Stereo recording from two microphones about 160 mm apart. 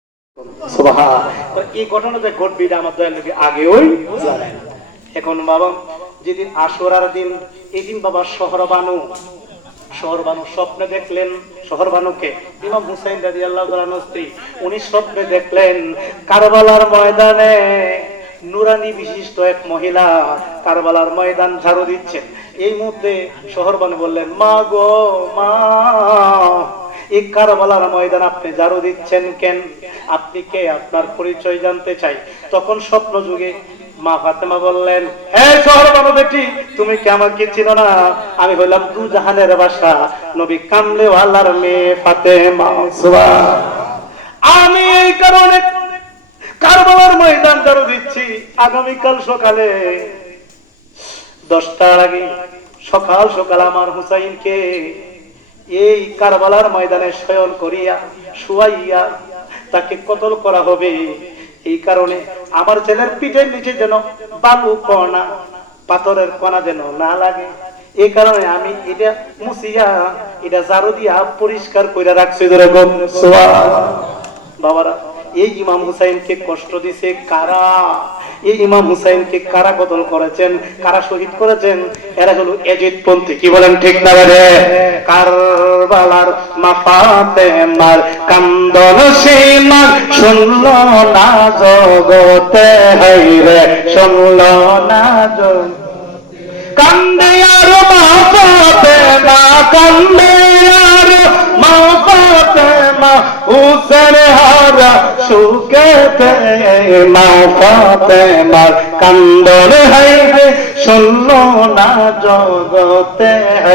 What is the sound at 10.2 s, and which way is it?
A man's voice, 45° left (ahead or behind).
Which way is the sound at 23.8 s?
45° left (ahead or behind).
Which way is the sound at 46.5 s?
45° left (ahead or behind).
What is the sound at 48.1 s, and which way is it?
A man's voice, 45° left (ahead or behind).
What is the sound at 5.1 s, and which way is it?
A man's voice, 40° left (ahead or behind).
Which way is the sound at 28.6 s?
50° left (ahead or behind).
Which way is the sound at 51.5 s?
45° left (ahead or behind).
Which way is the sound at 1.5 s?
50° left (ahead or behind).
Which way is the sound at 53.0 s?
45° left (ahead or behind).